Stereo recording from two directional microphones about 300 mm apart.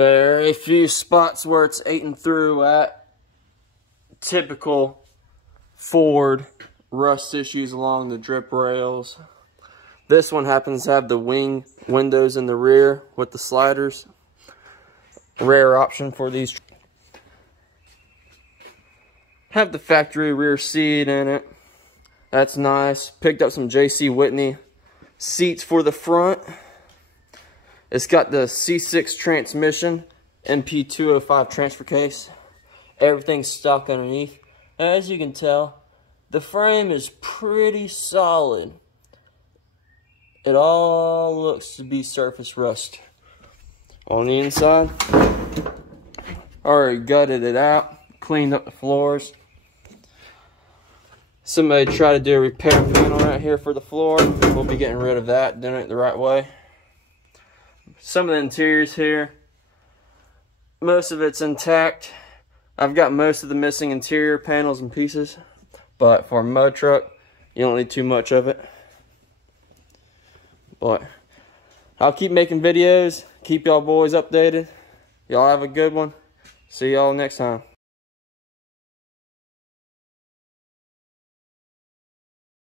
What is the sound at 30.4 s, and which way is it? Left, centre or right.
Speech, centre.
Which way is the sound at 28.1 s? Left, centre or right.
Left.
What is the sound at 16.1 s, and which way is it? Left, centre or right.
Speech, centre.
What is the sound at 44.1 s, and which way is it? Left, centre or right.
Speech, centre.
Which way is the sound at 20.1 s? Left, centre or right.
Left.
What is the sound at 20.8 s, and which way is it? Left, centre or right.
Speech, left.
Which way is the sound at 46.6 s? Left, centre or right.
Centre.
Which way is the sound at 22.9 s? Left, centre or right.
Left.